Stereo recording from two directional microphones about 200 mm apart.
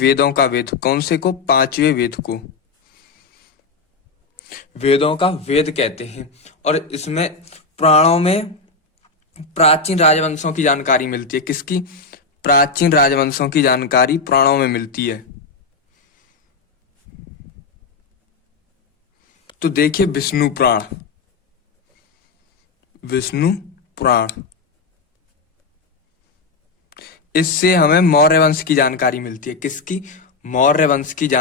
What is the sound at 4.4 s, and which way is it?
A man's voice, 40° left (ahead or behind).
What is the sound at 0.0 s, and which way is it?
A man's voice, 50° left (ahead or behind).